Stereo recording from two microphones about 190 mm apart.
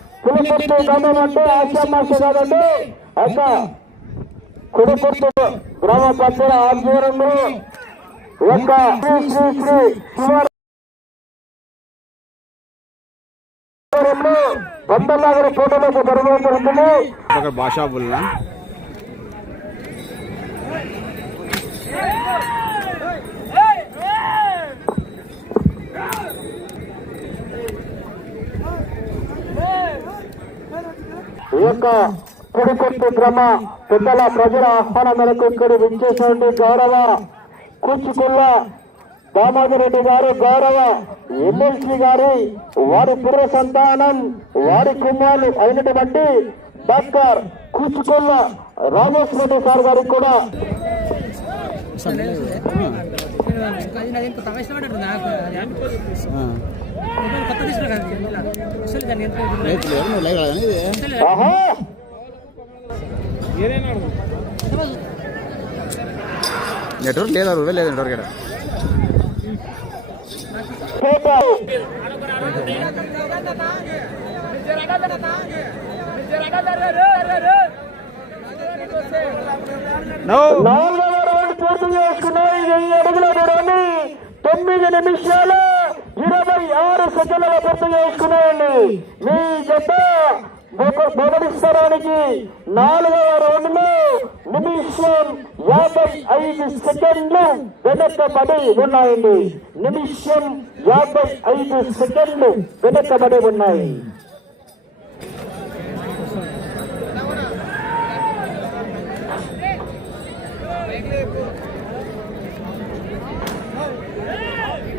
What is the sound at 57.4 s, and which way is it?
Speech, 60° left (ahead or behind).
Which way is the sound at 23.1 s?
10° left (ahead or behind).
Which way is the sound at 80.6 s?
35° right (ahead or behind).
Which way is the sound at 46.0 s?
45° left (ahead or behind).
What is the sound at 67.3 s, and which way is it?
Speech, 20° left (ahead or behind).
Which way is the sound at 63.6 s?
40° left (ahead or behind).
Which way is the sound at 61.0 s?
60° left (ahead or behind).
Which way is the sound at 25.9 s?
Centre (ahead or behind).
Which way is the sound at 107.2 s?
65° right (ahead or behind).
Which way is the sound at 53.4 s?
40° left (ahead or behind).